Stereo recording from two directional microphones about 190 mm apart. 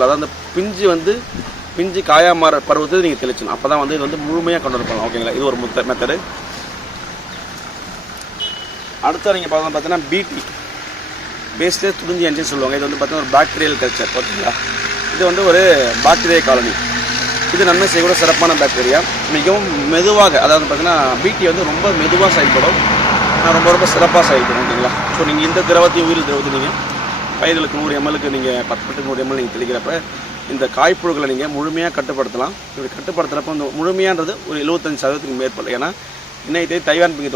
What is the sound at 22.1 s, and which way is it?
Speech, 30° left (ahead or behind).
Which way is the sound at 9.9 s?
10° right (ahead or behind).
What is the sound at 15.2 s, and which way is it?
Speech, 10° right (ahead or behind).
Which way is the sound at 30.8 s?
5° right (ahead or behind).